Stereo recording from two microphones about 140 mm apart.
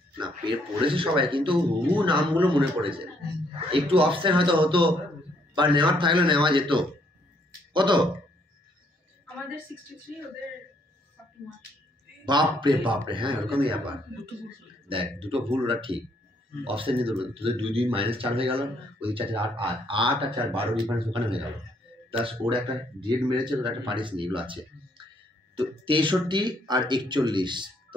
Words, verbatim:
না পড়েছে সবাই, কিন্তু হু নামগুলো মনে পড়েছে। একটু অপশন হয়তো হতো বা নেওয়ার থাকলে নেওয়া যেত। কত আমাদের ছিয়াশি, ওদের চুয়ান্ন। বাপরে বাপরে, হ্যাঁ এরকমই ব্যাপার। দেখ দুটো ভুল, ওরা ঠিক অপশন নিয়ে দেবে। তোদের দুই দুই মাইনাস চার হয়ে গেল, ওই চার আট আট আট আর চার বারো ডিফারেন্স ওখানে হয়ে গেল। প্লাস ওর একটা ডিরেক্ট মেরেছে, ওর একটা পারিস নি, এগুলো আছে। তো তেষট্টি আর একচল্লিশ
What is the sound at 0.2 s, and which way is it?
A man's voice, 35° right (ahead or behind).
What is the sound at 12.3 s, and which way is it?
A man's voice, 35° right (ahead or behind).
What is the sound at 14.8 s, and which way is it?
Speech, 40° right (ahead or behind).